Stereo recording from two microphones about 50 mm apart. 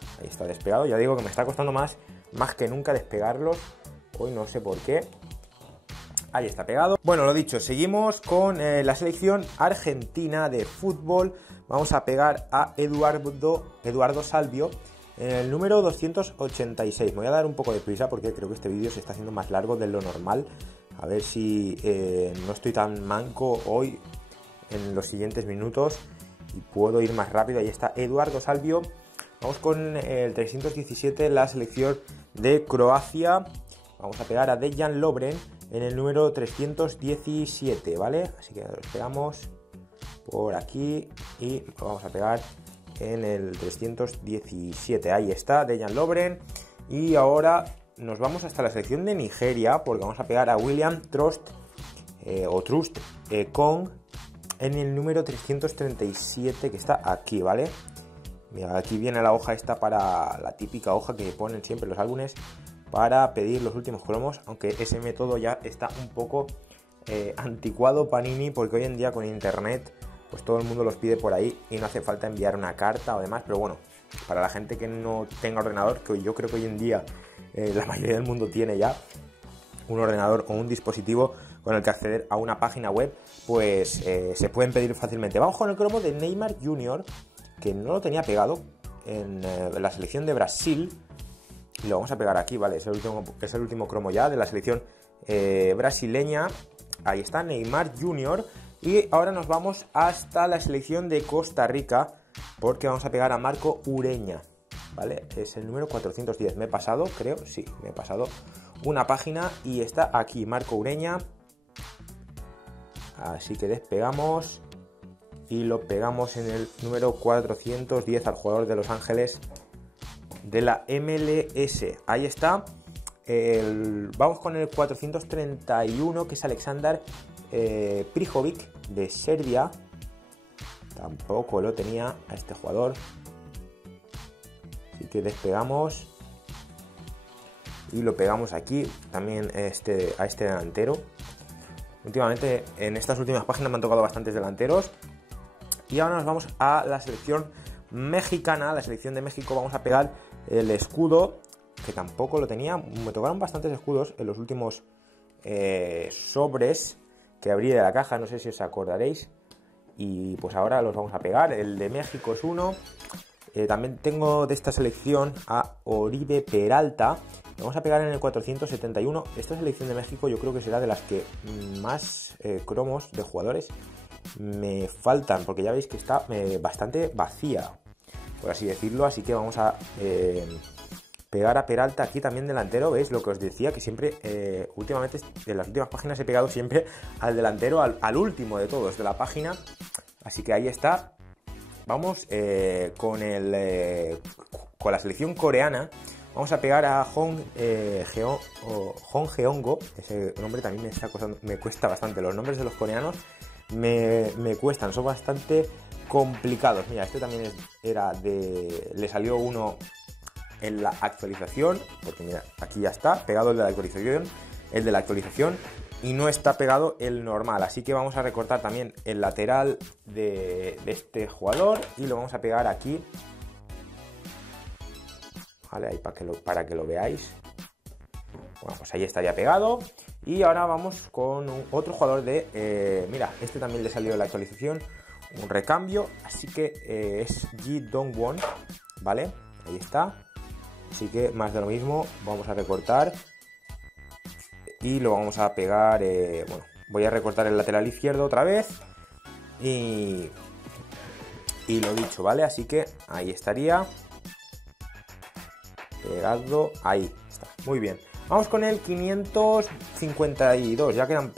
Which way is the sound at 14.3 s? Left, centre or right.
Right.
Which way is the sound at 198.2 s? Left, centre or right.
Centre.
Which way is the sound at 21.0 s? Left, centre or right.
Right.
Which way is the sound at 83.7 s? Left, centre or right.
Right.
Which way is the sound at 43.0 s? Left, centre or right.
Right.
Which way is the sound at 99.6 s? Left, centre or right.
Right.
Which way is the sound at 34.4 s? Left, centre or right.
Right.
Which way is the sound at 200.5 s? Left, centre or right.
Centre.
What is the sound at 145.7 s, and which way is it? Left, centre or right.
Music, right.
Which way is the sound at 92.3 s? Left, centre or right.
Right.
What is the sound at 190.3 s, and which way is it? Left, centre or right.
Speech, right.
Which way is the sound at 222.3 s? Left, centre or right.
Right.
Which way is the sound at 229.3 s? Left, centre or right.
Right.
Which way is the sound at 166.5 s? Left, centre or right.
Right.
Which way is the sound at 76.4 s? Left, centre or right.
Centre.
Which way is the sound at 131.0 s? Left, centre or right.
Right.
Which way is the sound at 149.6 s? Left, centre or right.
Right.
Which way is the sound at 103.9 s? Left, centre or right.
Right.